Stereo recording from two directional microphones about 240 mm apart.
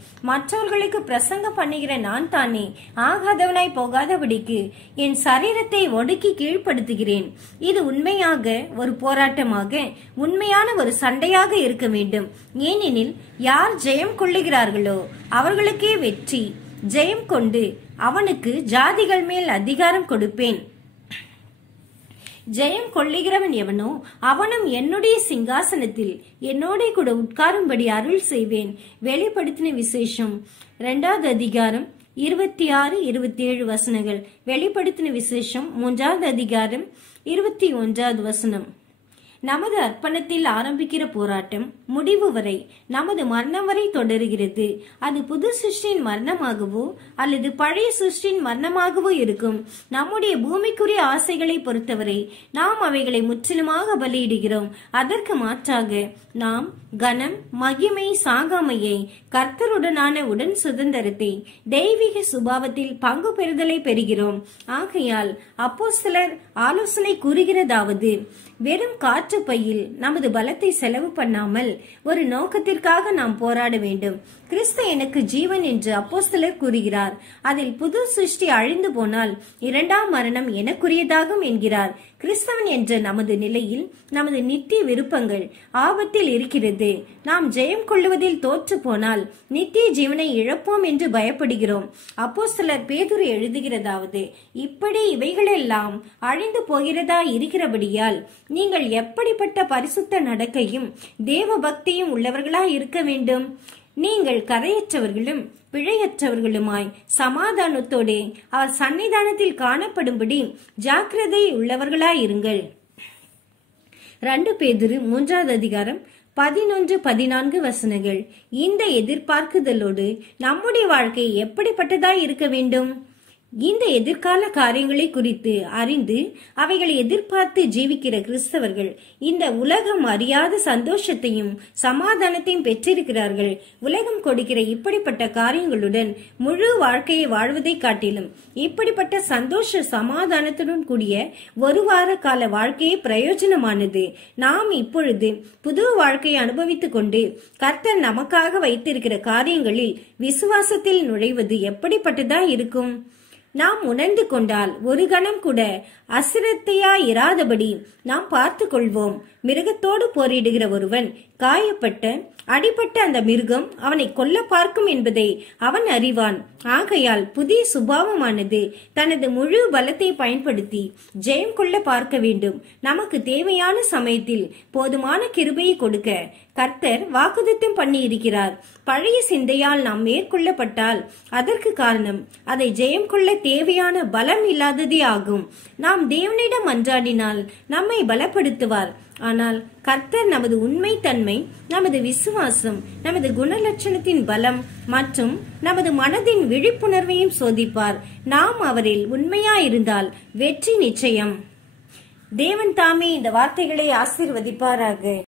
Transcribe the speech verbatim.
மற்றவர்களுக்கு பிரசங்கம் பண்ணுகிற நான் தானே ஆகாதவனாய் போகாதபடிக்கு என் சரீரத்தை ஒடுக்கி கீழ்ப்படுத்துகிறேன். இது உண்மையாக ஒரு போராட்டமாக உண்மையான ஒரு சண்டையாக இருக்க வேண்டும். ஏனெனில் யார் ஜெயம் கொள்ளுகிறார்களோ அவர்களுக்கே வெற்றி. ஜெயம் கொண்டு அவனுக்கு ஜாதிகள் மேல் அதிகாரம் கொடுப்பேன். ஜெயம் கொள்ளுகிறவன் எவனோ அவனும் என்னுடைய சிங்காசனத்தில் என்னோட கூட உட்காரும்படி அருள் செய்வேன். வெளிப்படுத்தின விசேஷம் இரண்டாவது அதிகாரம் இருபத்தி ஆறு இருபத்தி ஏழு வசனங்கள். வெளிப்படுத்தின விசேஷம் மூன்றாவது அதிகாரம் இருபத்தி ஒன்றாவது வசனம். நமது அர்ப்பணத்தில் ஆரம்பிக்கிற போராட்டம் முடிவு வரை, நமது மரணம் வரை தொடர்கிறது. அது புது சிருஷ்டியின் மரணமாகவோ அல்லது பழைய சிருஷ்டியின் மரணமாகவோ இருக்கும். நம்முடைய பூமிக்குரிய ஆசைகளை பொறுத்தவரை நாம் அவைகளை முற்றிலுமாக பலியிடுகிறோம். அதற்கு மாற்றாக நாம் கனம், மகிமை, சாகாமையை, கர்த்தருடனான உடன் சுதந்திரத்தை, தெய்வீக சுபாவத்தில் பங்கு பெறுதலை பெறுகிறோம். ஆகையால் அப்போஸ்தலர் ஆலோசனை கூறுகிறதாவது, வெறும் காற்று பையில் நமது பலத்தை செலவு பண்ணாமல் ஒரு நோக்கத்திற்காக நாம் போராட வேண்டும். கிறிஸ்து எனக்கு ஜீவன் என்று அப்போஸ்தலர் கூறுகிறார். அதில் புது சிருஷ்டி அழிந்து போனால் இரண்டாம் மரணம் எனக்குரியதாகும் என்கிறார். கிறிஸ்தவன் என்ற நமது நிலையில் நமது நித்திய விருப்பங்கள் ஆபத்தில் இருக்கிறது. நாம் ஜெயம் கொள்ளுவதில் தோற்று போனால் நித்திய ஜீவனை இழப்போம் என்று பயப்படுகிறோம். அப்போஸ்தலர் பேதுரு எழுதுகிறதாவது, இப்படி இவைகளெல்லாம் அழிந்து போகிறதா இருக்கிறபடியால் நீங்கள் எப்படிப்பட்ட பரிசுத்த நடக்கையும் தேவ பக்தியும் உள்ளவர்களாய் இருக்க வேண்டும். நீங்கள் கரையற்றவர்களும் பிழையற்றவர்களுமாய் சமாதானத்தோடே அவர் சன்னிதானத்தில் காணப்படும்படி ஜாக்கிரதை உள்ளவர்களாயிருங்கள். ரெண்டு பேதுரு மூன்றாவது அதிகாரம் பதினொன்று பதினான்கு வசனங்கள். இந்த எதிர்பார்க்குதலோடு நம்முடைய வாழ்க்கை எப்படிப்பட்டதாய் இருக்க வேண்டும்? இந்த எதிர்கால காரியங்களை குறித்து அறிந்து அவைகளை எதிர்பார்த்து ஜீவிக்கிற கிறிஸ்தவர்கள் இந்த உலகம் அறியாத சந்தோஷத்தையும் சமாதானத்தையும் பெற்றிருக்கிறார்கள். உலகம் கொடுக்கிற இப்படிப்பட்ட காரியங்களுடன் முழு வாழ்க்கையை வாழ்வதை காட்டிலும் இப்படிப்பட்ட சந்தோஷ சமாதானத்துடன் கூடிய ஒரு வார கால வாழ்க்கையே பிரயோஜனமானது. நாம் இப்பொழுது புது வாழ்க்கையை அனுபவித்துக் கொண்டு கர்த்தர் நமக்காக வைத்திருக்கிற காரியங்களில் விசுவாசத்தில் நுழைவது எப்படிப்பட்டதா இருக்கும்? நாம் உணர்ந்து கொண்டால் ஒரு கணம் கூட அசிரத்தையா இராதபடி நாம் பார்த்து கொள்வோம். மிருகத்தோடு போரிடுகிற ஒருவன் காயப்பட்ட அடிபட்ட அந்த மிருகம் அவனை கொல்ல பார்க்கும் என்பதை அவன் அறிவான். ஆகையால் புதிய சுபாவமானது தனது முழு பலத்தை பயன்படுத்தி ஜெயம் கொள்ள பார்க்க வேண்டும். நமக்கு தேவையான சமயத்தில் போதுமான கிருபையை கொடுக்க கர்த்தர் வாக்குத்தத்தம் பண்ணி இருக்கிறார். பழைய சிந்தையால் நாம் மேற்கொள்ளப்பட்டால் அதற்கு காரணம் அதை ஜெயம் கொள்ள தேவையான பலம் இல்லாததே ஆகும். நாம் தேவனிடம் மன்றாடினால் நம்மை பலப்படுத்துவார். ஆனால் கர்த்தர் நமது உண்மை தன்மை, நமது விசுவாசம், நமது குணலட்சணத்தின் பலம் மற்றும் நமது மனதின் விழிப்புணர்வையும் சோதிப்பார். நாம் அவரில் உண்மையாயிருந்தால் வெற்றி நிச்சயம். தேவன் தாமே இந்த வார்த்தைகளை ஆசீர்வதிப்பாராக.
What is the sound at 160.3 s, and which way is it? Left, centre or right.
A woman's voice, right.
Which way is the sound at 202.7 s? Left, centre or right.
Centre.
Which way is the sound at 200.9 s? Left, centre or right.
Centre.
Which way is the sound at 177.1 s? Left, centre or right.
Centre.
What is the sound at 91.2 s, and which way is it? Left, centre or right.
A woman's voice, centre.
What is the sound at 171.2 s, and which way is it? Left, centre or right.
A woman's voice, centre.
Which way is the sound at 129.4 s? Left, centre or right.
Right.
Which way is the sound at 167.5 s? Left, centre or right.
Right.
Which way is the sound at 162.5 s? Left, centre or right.
Centre.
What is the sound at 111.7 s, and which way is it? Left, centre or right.
A woman's voice, centre.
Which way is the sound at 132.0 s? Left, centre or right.
Right.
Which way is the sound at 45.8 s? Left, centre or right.
Centre.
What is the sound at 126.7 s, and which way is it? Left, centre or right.
A woman's voice, right.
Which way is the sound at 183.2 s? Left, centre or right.
Centre.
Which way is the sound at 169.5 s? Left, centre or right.
Right.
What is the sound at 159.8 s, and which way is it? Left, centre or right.
A woman's voice, centre.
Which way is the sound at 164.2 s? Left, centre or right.
Centre.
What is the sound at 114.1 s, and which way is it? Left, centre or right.
A woman's voice, right.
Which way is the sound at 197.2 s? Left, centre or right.
Centre.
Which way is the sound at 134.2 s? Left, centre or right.
Centre.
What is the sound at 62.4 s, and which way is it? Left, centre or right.
A woman's voice, centre.